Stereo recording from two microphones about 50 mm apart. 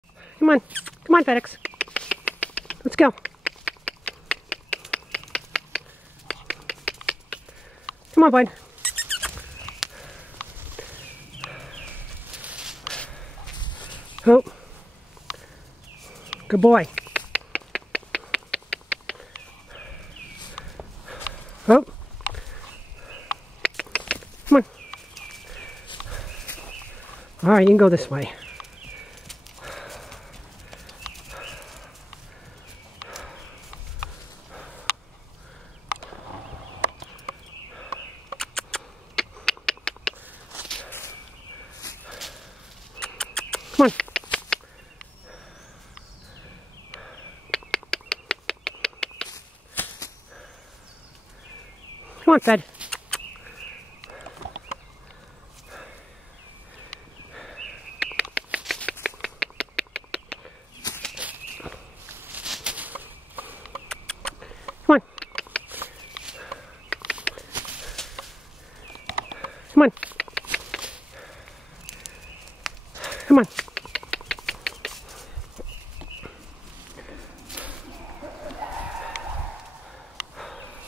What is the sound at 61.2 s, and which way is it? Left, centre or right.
Walk, right.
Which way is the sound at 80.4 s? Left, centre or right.
Centre.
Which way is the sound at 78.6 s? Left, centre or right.
Right.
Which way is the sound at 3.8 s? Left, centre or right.
Left.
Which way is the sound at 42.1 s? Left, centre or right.
Centre.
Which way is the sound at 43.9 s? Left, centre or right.
Centre.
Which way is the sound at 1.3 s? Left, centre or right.
Left.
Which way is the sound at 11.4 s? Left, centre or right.
Centre.